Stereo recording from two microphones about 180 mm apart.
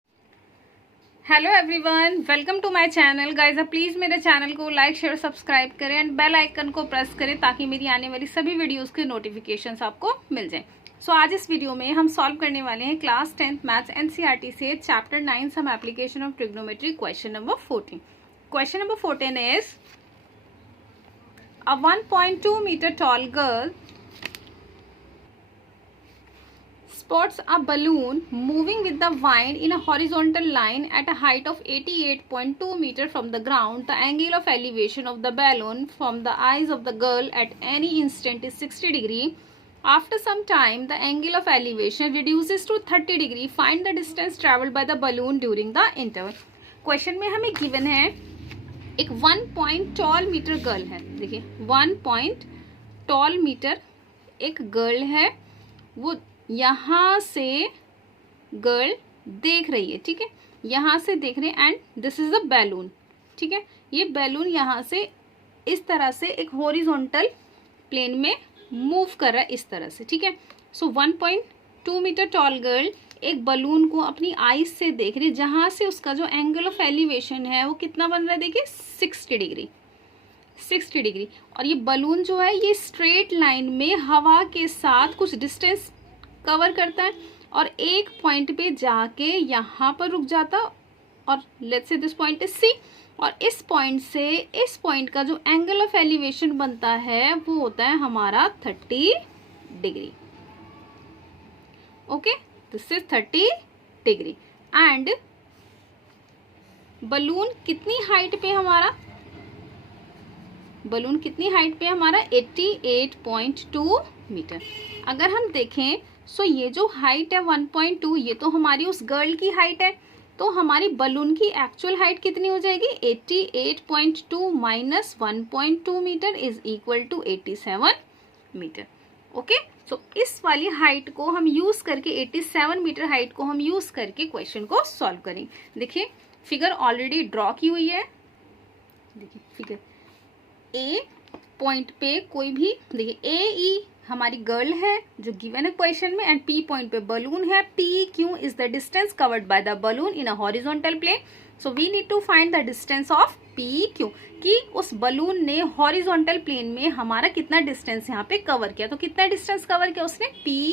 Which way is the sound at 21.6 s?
15° right (ahead or behind).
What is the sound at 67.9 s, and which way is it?
Speech, 30° right (ahead or behind).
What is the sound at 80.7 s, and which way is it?
A woman's voice, 35° right (ahead or behind).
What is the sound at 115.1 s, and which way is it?
A woman's voice, 25° right (ahead or behind).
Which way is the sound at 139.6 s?
20° right (ahead or behind).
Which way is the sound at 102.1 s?
30° right (ahead or behind).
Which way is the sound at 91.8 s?
30° right (ahead or behind).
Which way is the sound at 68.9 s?
30° right (ahead or behind).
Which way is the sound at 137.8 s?
10° right (ahead or behind).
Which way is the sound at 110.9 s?
30° right (ahead or behind).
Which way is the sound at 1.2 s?
10° right (ahead or behind).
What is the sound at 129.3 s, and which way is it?
A woman's voice, 10° right (ahead or behind).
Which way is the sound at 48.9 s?
25° right (ahead or behind).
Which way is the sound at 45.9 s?
20° right (ahead or behind).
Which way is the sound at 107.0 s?
30° right (ahead or behind).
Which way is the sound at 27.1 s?
25° right (ahead or behind).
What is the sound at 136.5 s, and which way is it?
A woman's voice, 5° right (ahead or behind).